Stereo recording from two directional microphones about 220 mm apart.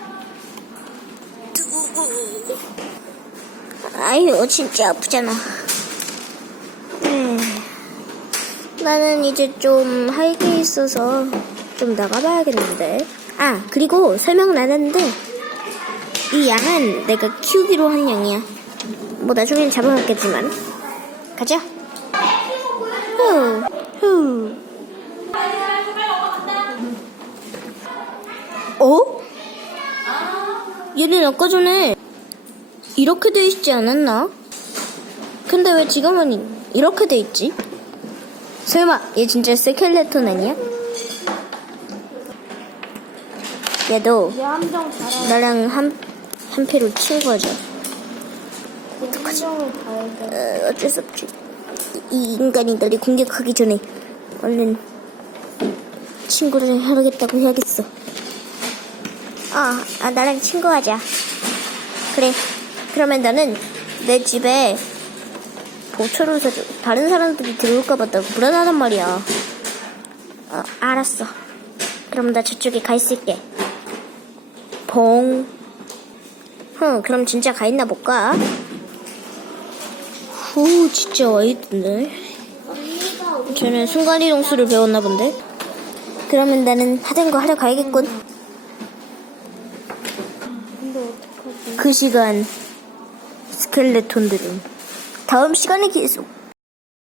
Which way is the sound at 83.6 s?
5° right (ahead or behind).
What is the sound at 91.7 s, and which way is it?
A woman's voice, 15° right (ahead or behind).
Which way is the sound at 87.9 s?
15° left (ahead or behind).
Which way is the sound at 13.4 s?
10° right (ahead or behind).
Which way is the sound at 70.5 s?
5° left (ahead or behind).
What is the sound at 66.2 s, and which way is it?
A woman's voice, 10° left (ahead or behind).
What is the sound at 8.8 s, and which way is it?
A child's voice, 5° right (ahead or behind).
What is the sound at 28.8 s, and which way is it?
A woman's voice, 5° right (ahead or behind).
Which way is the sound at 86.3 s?
10° left (ahead or behind).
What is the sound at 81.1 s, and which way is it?
Speech, 5° right (ahead or behind).